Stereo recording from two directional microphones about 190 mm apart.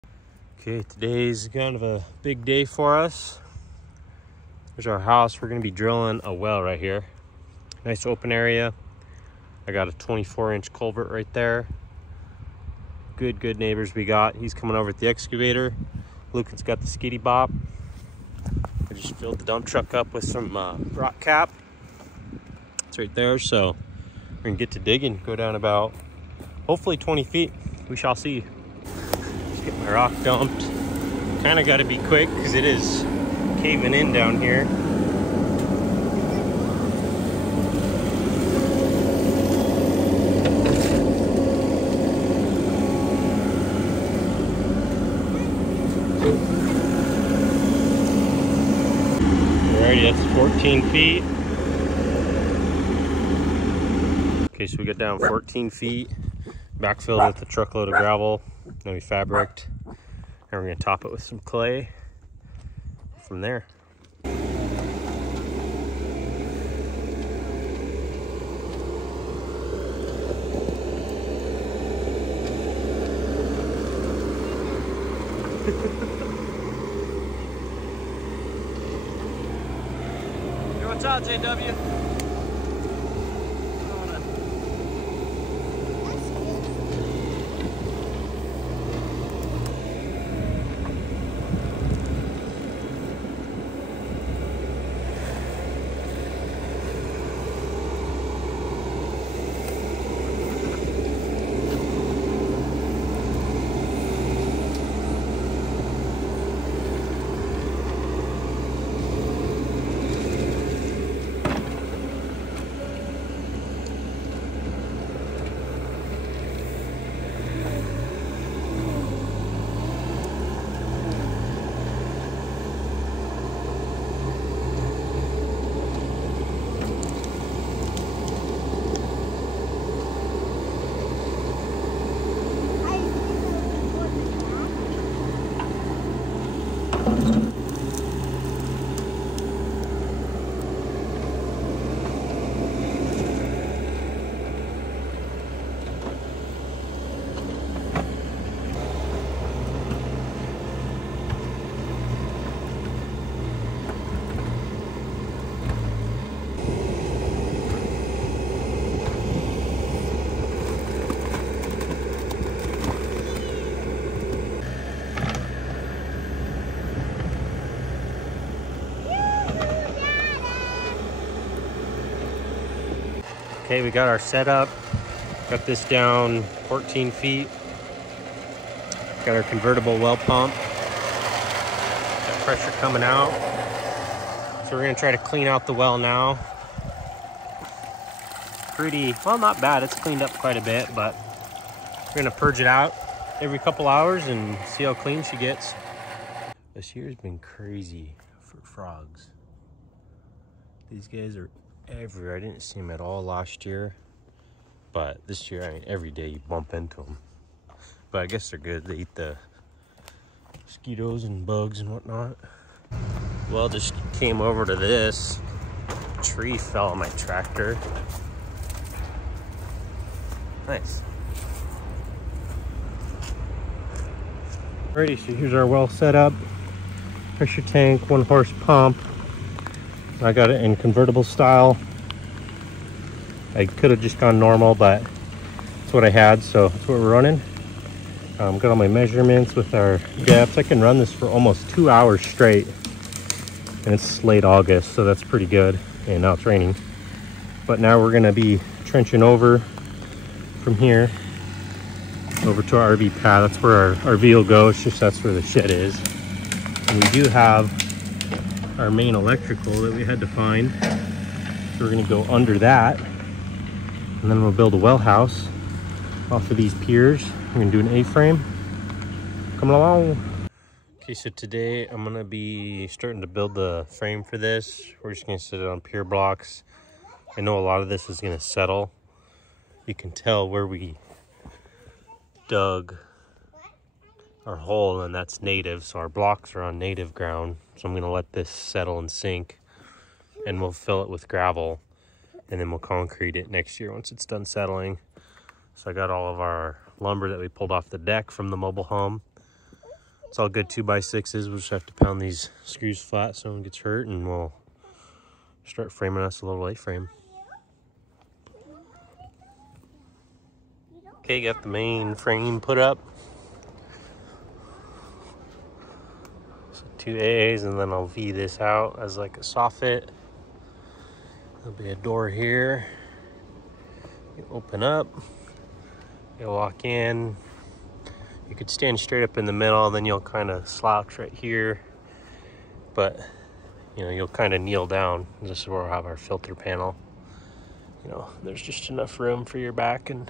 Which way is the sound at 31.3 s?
30° right (ahead or behind).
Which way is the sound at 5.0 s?
5° right (ahead or behind).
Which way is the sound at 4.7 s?
20° right (ahead or behind).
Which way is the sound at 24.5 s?
10° right (ahead or behind).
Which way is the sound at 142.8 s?
40° right (ahead or behind).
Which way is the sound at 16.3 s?
15° right (ahead or behind).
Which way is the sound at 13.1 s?
10° right (ahead or behind).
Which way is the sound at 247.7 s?
10° right (ahead or behind).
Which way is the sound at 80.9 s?
15° right (ahead or behind).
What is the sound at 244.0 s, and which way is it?
Speech, 15° right (ahead or behind).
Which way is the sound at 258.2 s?
Centre (ahead or behind).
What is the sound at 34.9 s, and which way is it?
Vehicle, 5° right (ahead or behind).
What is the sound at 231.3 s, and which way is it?
Speech, 15° right (ahead or behind).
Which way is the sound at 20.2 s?
15° right (ahead or behind).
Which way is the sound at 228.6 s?
10° right (ahead or behind).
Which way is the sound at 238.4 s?
5° right (ahead or behind).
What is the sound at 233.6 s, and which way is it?
Speech, 5° right (ahead or behind).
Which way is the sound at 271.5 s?
25° right (ahead or behind).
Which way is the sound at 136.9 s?
25° left (ahead or behind).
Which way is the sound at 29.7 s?
5° right (ahead or behind).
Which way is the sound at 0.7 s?
10° right (ahead or behind).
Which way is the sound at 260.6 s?
Centre (ahead or behind).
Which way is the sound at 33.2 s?
5° right (ahead or behind).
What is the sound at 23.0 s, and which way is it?
Speech, 30° right (ahead or behind).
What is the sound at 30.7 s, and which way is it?
Vehicle, centre (ahead or behind).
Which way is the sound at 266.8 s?
5° right (ahead or behind).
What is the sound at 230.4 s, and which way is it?
Speech, 20° right (ahead or behind).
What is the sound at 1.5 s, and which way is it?
Speech, 35° right (ahead or behind).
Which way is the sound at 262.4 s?
5° right (ahead or behind).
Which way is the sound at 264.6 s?
5° right (ahead or behind).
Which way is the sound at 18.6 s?
25° right (ahead or behind).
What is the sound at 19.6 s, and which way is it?
Speech, 5° right (ahead or behind).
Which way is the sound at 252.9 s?
5° right (ahead or behind).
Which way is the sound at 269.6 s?
5° right (ahead or behind).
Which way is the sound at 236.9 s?
5° right (ahead or behind).